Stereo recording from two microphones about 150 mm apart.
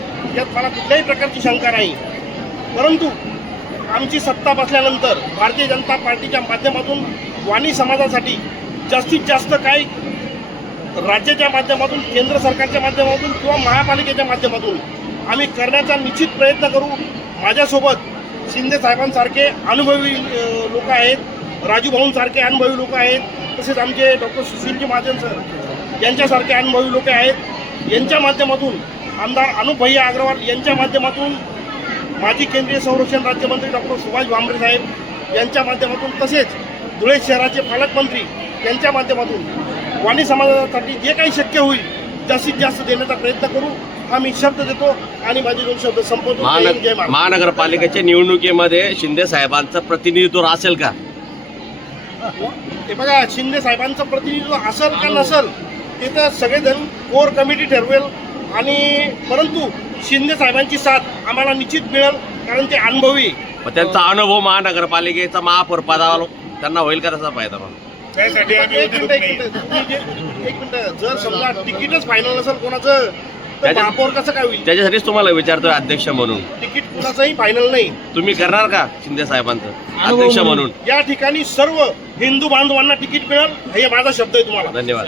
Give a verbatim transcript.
यात मला कुठल्याही प्रकारची शंका नाही, परंतु आमची सत्ता बसल्यानंतर भारतीय जनता पार्टीच्या माध्यमातून वाणी समाजासाठी जास्तीत जास्त काय राज्याच्या माध्यमातून, केंद्र सरकारच्या माध्यमातून किंवा महापालिकेच्या माध्यमातून आम्ही करण्याचा निश्चित प्रयत्न करू. माझ्यासोबत शिंदे साहेबांसारखे अनुभवी लोक आहेत, राजू भाऊंसारखे अनुभवी लोक आहेत, तसेच आमचे डॉक्टर सुशीलजी महाजन सर यांच्यासारखे अनुभवी लोक आहेत. यांच्या माध्यमातून आमदार अनुप भैया अग्रवाल यांच्या माध्यमातून माजी केंद्रीय संरक्षण राज्यमंत्री डॉक्टर सुभाष भामरे साहेब यांच्या माध्यमातून, तसेच धुळे शहराचे पालकमंत्री यांच्या माध्यमातून वाणी समाजासाठी जे काही शक्य होईल जास्तीत जास्त देण्याचा प्रयत्न करू. हा मी शब्द देतो आणि माझे दोन शब्द संपवतो. महानगरपालिकेच्या निवडणुकीमध्ये शिंदे साहेबांचं प्रतिनिधित्व असेल का? ते बघा, शिंदे साहेबांचं प्रतिनिधित्व असेल का नसेल ते तर सगळेजण कोर कमिटी ठरवेल, आणि परंतु शिंदे साहेबांची साथ आम्हाला निश्चित मिळेल, कारण ते अनुभवी. त्यांचा अनुभव महानगरपालिकेचा महापौर पदावर त्यांना होईल का त्याचा फायदा? त्यासाठी एक मिनिट एक मिनिट जर समजा तिकीटच फायनल नसेल कोणाचं तर महापौर कसं काय होईल? त्याच्यासाठीच तुम्हाला विचारतोय अध्यक्ष म्हणून. तिकीट कुणाचंही फायनल नाही. तुम्ही करणार का शिंदे साहेबांचं अध्यक्ष म्हणून? या ठिकाणी सर्व हिंदू बांधवांना तिकीट मिळेल, हे माझा शब्द आहे तुम्हाला. धन्यवाद.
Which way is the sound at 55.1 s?
15° left (ahead or behind).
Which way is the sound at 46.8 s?
20° left (ahead or behind).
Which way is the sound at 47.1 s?
5° left (ahead or behind).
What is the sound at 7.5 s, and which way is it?
Speech, 10° left (ahead or behind).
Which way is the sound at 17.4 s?
10° left (ahead or behind).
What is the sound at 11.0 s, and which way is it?
Speech, 5° left (ahead or behind).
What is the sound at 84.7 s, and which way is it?
Speech, centre (ahead or behind).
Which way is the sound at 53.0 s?
5° left (ahead or behind).